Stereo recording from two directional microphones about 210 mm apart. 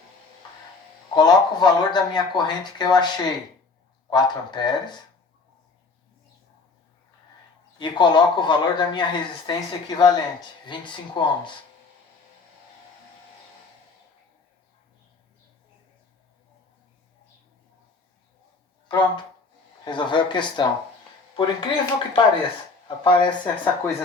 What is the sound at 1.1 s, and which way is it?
Speech, 20° left (ahead or behind).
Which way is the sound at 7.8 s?
20° left (ahead or behind).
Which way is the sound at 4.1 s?
20° left (ahead or behind).